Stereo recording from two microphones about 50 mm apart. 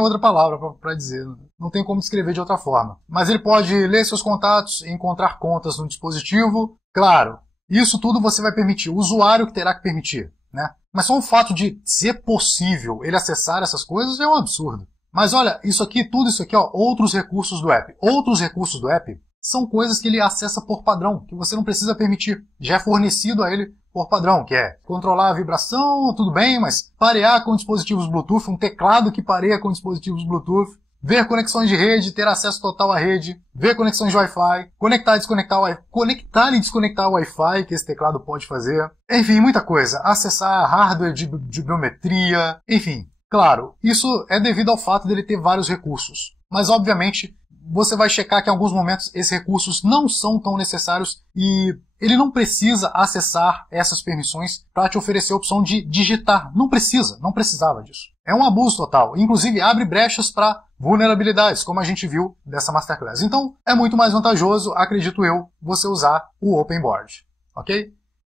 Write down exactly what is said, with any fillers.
outra palavra para dizer, não tem como escrever de outra forma. Mas ele pode ler seus contatos e encontrar contas no dispositivo. Claro, isso tudo você vai permitir, o usuário que terá que permitir, né? Mas só o fato de ser possível ele acessar essas coisas é um absurdo. Mas olha, isso aqui, tudo isso aqui, ó, outros recursos do app. Outros recursos do app são coisas que ele acessa por padrão, que você não precisa permitir. Já é fornecido a ele por padrão, que é controlar a vibração, tudo bem, mas parear com dispositivos Bluetooth, um teclado que pareia com dispositivos Bluetooth, ver conexões de rede, ter acesso total à rede, ver conexões de Wi-Fi, conectar e desconectar o Wi-Fi, conectar e desconectar o Wi-Fi, que esse teclado pode fazer. Enfim, muita coisa. Acessar hardware de, de biometria, enfim. Claro, isso é devido ao fato dele ter vários recursos. Mas, obviamente, você vai checar que em alguns momentos esses recursos não são tão necessários e ele não precisa acessar essas permissões para te oferecer a opção de digitar. Não precisa, não precisava disso. É um abuso total. Inclusive abre brechas para vulnerabilidades, como a gente viu dessa Masterclass. Então é muito mais vantajoso, acredito eu, você usar o Open Board. Ok?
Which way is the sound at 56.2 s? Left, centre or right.
Centre.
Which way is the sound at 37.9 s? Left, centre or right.
Centre.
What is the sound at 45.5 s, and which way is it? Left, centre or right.
Speech, centre.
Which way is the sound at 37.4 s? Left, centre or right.
Centre.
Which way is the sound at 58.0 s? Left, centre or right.
Centre.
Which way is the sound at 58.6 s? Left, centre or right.
Centre.